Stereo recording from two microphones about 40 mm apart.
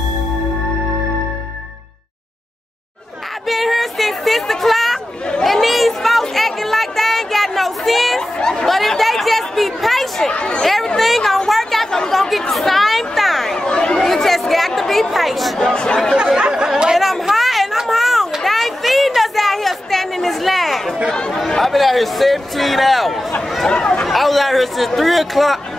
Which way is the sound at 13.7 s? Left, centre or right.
Left.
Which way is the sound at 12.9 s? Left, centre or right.
Centre.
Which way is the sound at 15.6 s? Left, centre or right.
Centre.